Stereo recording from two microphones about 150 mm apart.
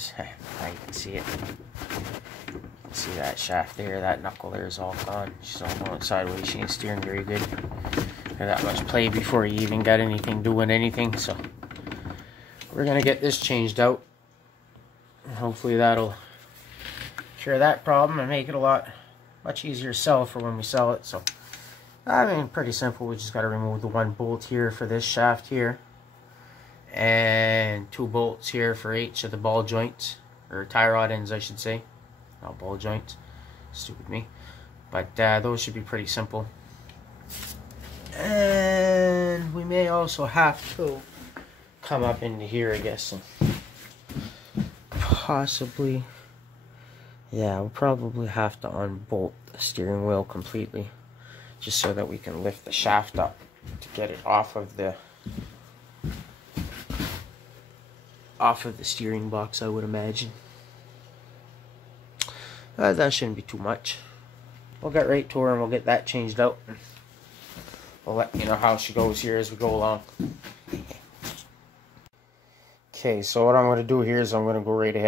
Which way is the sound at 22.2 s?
25° left (ahead or behind).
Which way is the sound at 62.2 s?
Centre (ahead or behind).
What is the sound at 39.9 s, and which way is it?
Speech, centre (ahead or behind).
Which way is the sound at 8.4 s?
20° left (ahead or behind).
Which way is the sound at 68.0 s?
25° left (ahead or behind).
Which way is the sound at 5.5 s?
25° left (ahead or behind).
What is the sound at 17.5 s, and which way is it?
Speech, 10° right (ahead or behind).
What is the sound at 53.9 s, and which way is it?
Speech, 20° right (ahead or behind).